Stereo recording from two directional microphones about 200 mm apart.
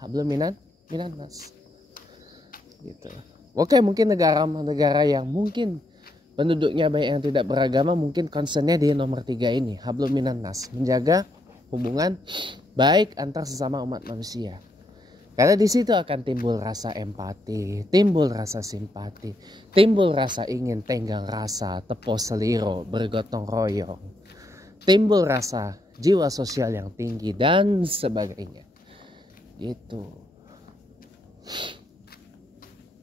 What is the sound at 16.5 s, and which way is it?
Speech, 20° right (ahead or behind).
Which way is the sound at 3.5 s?
20° right (ahead or behind).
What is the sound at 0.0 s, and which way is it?
Speech, 20° right (ahead or behind).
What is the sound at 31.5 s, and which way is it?
Speech, 25° right (ahead or behind).